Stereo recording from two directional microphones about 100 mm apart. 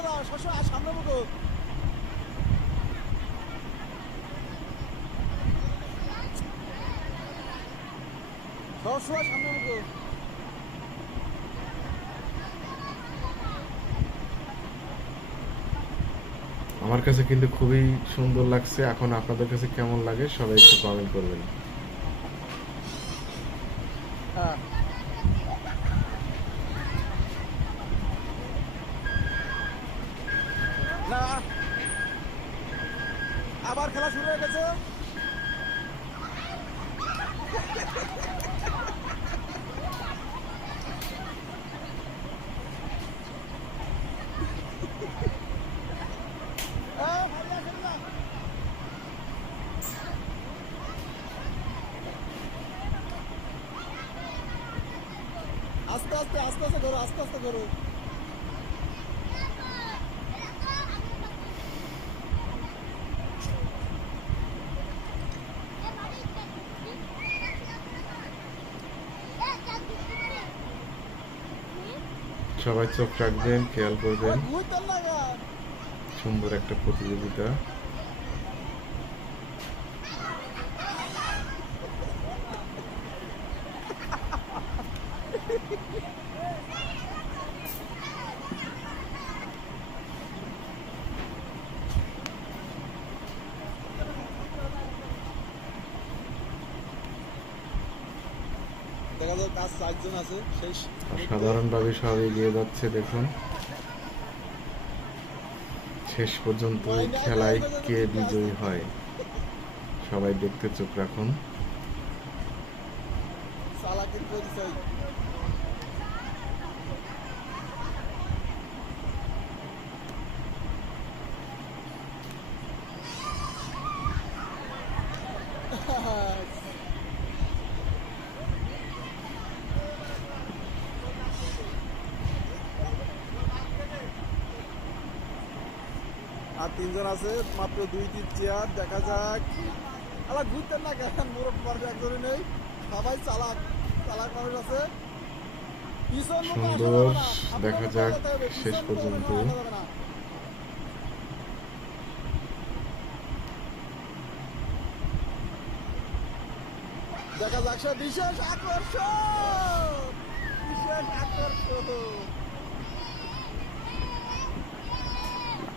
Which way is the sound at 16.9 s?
15° right (ahead or behind).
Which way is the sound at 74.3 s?
90° left.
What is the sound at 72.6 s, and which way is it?
Speech, 10° right (ahead or behind).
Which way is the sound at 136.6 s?
30° left (ahead or behind).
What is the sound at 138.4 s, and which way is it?
Speech, 30° left (ahead or behind).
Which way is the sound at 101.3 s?
10° right (ahead or behind).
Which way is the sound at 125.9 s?
80° left.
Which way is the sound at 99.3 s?
90° left.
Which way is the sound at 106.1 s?
15° right (ahead or behind).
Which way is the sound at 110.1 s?
10° right (ahead or behind).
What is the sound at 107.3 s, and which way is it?
A man's voice, 10° right (ahead or behind).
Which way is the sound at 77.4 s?
10° right (ahead or behind).